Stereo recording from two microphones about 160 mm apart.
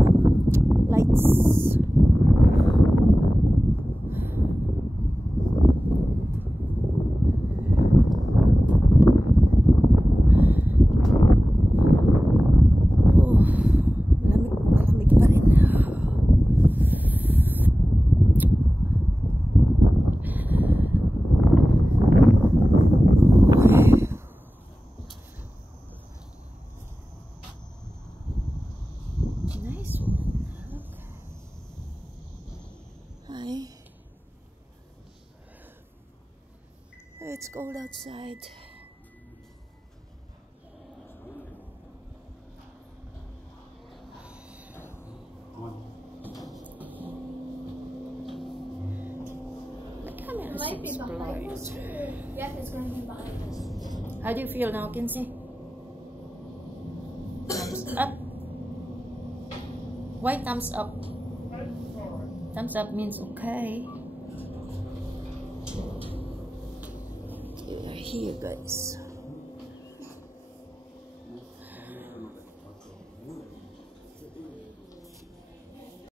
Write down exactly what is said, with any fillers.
lights. Nice one. Hi. It's cold outside. The camera might be behind us. Yeah, it's going to be behind us. How do you feel now, Kinsey? Thumbs up. Why thumbs up? Thumbs up means okay. We're here, guys.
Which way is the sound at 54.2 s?
10° right (ahead or behind).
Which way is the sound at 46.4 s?
5° right (ahead or behind).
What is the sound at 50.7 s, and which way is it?
A woman's voice, 10° right (ahead or behind).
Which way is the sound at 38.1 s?
30° right (ahead or behind).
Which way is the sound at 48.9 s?
10° right (ahead or behind).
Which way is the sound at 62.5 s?
10° right (ahead or behind).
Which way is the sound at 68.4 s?
15° right (ahead or behind).